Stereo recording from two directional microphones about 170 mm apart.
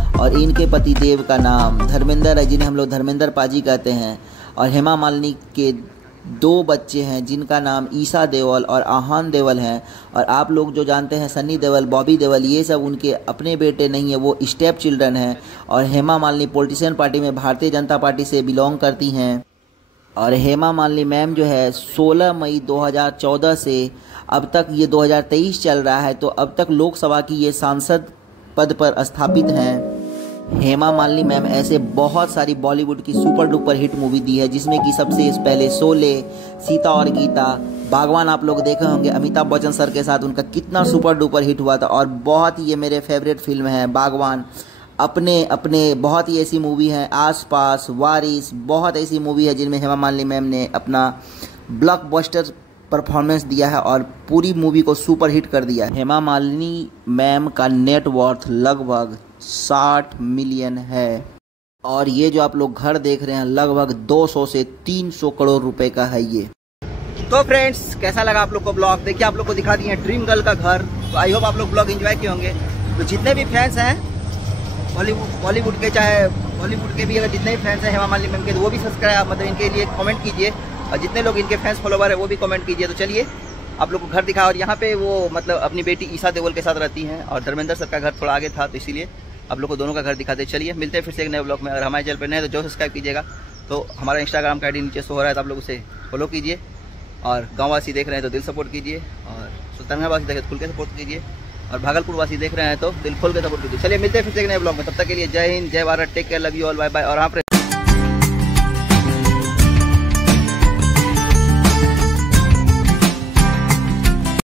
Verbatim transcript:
और इनके पतिदेव का नाम धर्मेंद्र है, जिन्हें हम लोग धर्मेंद्र पाजी कहते हैं। और हेमा मालिनी के दो बच्चे हैं जिनका नाम ईशा देओल और आहान देओल हैं। और आप लोग जो जानते हैं सन्नी देओल, बॉबी देओल, ये सब उनके अपने बेटे नहीं है, वो स्टेप चिल्ड्रन हैं। और हेमा मालिनी पॉलिटिशियन पार्टी में भारतीय जनता पार्टी से बिलोंग करती हैं। और हेमा मालिनी मैम जो है सोलह मई दो हज़ार चौदह से अब तक, ये दो हज़ार तेईस चल रहा है, तो अब तक लोकसभा की ये सांसद पद पर स्थापित हैं। हेमा मालिनी मैम ऐसे बहुत सारी बॉलीवुड की सुपर डुपर हिट मूवी दी है, जिसमें कि सबसे पहले शोले, सीता और गीता, बागवान आप लोग देखे होंगे अमिताभ बच्चन सर के साथ, उनका कितना सुपर डुपर हिट हुआ था। और बहुत ये मेरे फेवरेट फिल्म है बागवान। अपने अपने बहुत ही ऐसी मूवी हैं, आस पास, वारिस, बहुत ऐसी मूवी है जिनमें हेमा मालिनी मैम ने अपना ब्लॉकबस्टर परफॉर्मेंस दिया है और पूरी मूवी को सुपर हिट कर दिया है। हेमा मालिनी मैम का नेटवर्थ लगभग साठ मिलियन है। और ये जो आप लोग घर देख रहे हैं लगभग दो सौ से तीन सौ करोड़ रुपए का है ये। तो फ्रेंड्स, कैसा लगा आप लोग को ब्लॉग? देखिए आप लोग को दिखा दिए ड्रीम गर्ल का घर। तो आई होप आप लोग ब्लॉग एंजॉय किए होंगे। तो जितने भी फैंस हैं बॉलीवुड बॉलीवुड के, चाहे बॉलीवुड के भी अगर जितने भी फैंस हैं हेमा मालिनी मैम के, तो वो भी सब्सक्राइब मतलब इनके लिए कमेंट कीजिए। और जितने लोग इनके फैंस फॉलोवर है वो भी कमेंट कीजिए। तो चलिए आप लोग को घर दिखा। और यहाँ पे वो मतलब अपनी बेटी ईशा देओल के साथ रहती हैं और धर्मेंद्र सर का घर थोड़ा आगे था, तो इसीलिए आप लोग को दोनों का घर दिखाते। चलिए मिलते हैं फिर से एक नए ब्लॉग में। और हमारे चैनल पर नए तो जो सब्सक्राइब कीजिएगा। तो हमारा इंस्टाग्राम का आईडी नीचे शो हो रहा है, तो आप लोग उसे फॉलो कीजिए। और गाँव वासी देख रहे हैं तो दिल सपोर्ट कीजिए, और सुल्तानगंज वासी देख रहे हैं तो खुल के सपोर्ट कीजिए, और भागलपुर वासी देख रहे हैं तो दिल खोल के सपोर्ट कीजिए। चलिए मिलते हैं फिर से एक नए ब्लॉग में। तब तक के लिए जय हिंद, जय Bharat, take care, love you all, bye bye. और यहाँ पर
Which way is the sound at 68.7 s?
5° left (ahead or behind).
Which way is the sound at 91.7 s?
5° left (ahead or behind).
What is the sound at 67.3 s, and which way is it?
Speech, 5° left (ahead or behind).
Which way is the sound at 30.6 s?
35° right (ahead or behind).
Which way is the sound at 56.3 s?
20° right (ahead or behind).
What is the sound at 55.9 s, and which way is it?
Speech, 30° right (ahead or behind).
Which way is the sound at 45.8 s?
20° right (ahead or behind).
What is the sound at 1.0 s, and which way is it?
Speech, 30° right (ahead or behind).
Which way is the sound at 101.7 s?
5° left (ahead or behind).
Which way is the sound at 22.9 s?
30° right (ahead or behind).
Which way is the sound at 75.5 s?
5° left (ahead or behind).